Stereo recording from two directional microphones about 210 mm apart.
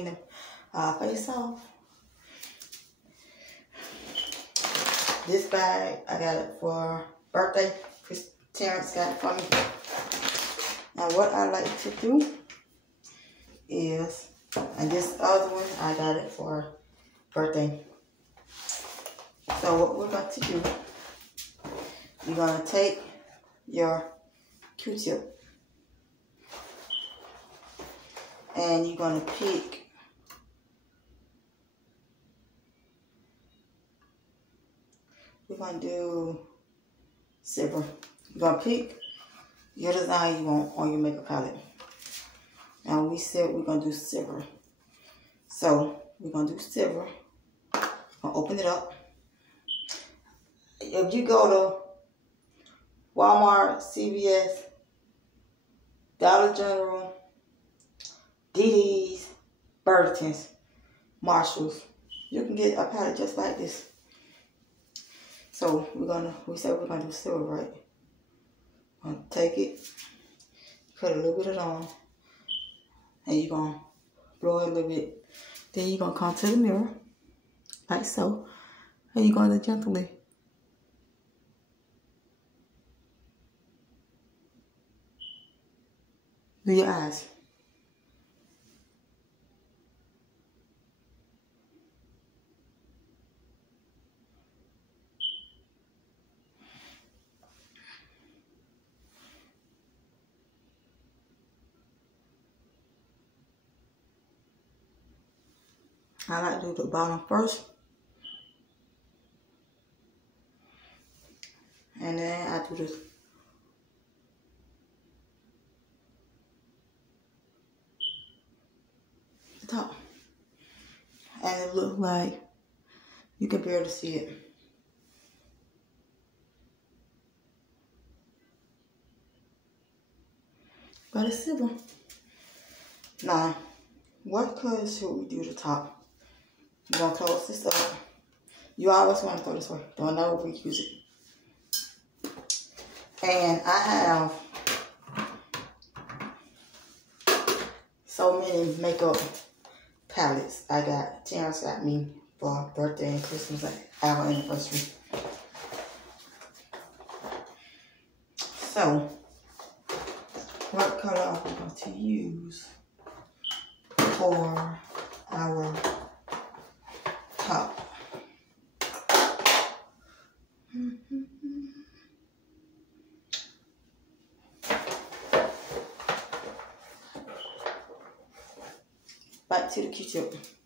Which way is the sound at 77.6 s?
10° left (ahead or behind).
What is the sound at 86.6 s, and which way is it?
Speech, 15° left (ahead or behind).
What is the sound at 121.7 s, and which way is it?
Speech, 10° left (ahead or behind).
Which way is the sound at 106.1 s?
10° left (ahead or behind).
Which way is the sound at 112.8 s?
20° left (ahead or behind).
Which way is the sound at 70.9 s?
20° left (ahead or behind).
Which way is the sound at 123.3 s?
15° left (ahead or behind).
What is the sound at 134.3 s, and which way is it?
Speech, 15° left (ahead or behind).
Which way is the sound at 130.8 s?
15° left (ahead or behind).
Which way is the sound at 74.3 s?
20° left (ahead or behind).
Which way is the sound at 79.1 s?
15° left (ahead or behind).